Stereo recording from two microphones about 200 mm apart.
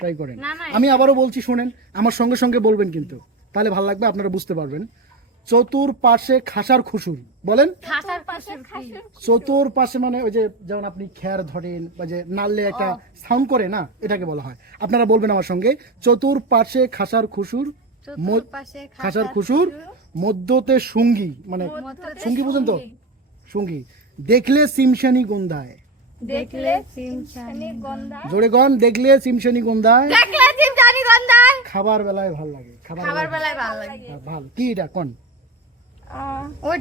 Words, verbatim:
Try করেন। আমি আবারও বলছি শোনেন, আমার সঙ্গে সঙ্গে বলবেন কিন্তু, তাহলে ভালো লাগবে, আপনারা বুঝতে পারবেন। চতুর্পাশে খাসার খুসুর বলেন। চতুর্পাশে মানে ওই যে যেমন আপনি খ্যার ধরেন বা যে নাললে একটা সাউন্ড করে না, এটাকে বলা হয়। আপনারা বলবেন আমার সঙ্গে, চতুর্পাশে খাসার খুসুর, খাসার খুসুর মধ্যতে সুঙ্গি, মানে সুঙ্গি বুঝেন তো, সুঙ্গি দেখলে সিমশানি গন্ধায়, দেখলে সিমশানি গন্ধায়, জোরে গন, দেখলে সিমশানি গন্ধায়, দেখলে সিমশানি গন্ধায়, খাবার বেলায় ভালো লাগে, খাবার বেলায় ভালো লাগে, ভালো কি এটা কোন?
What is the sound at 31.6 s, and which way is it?
Speech, 45° right (ahead or behind).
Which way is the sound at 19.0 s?
50° right (ahead or behind).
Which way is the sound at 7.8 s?
Centre (ahead or behind).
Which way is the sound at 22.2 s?
50° right (ahead or behind).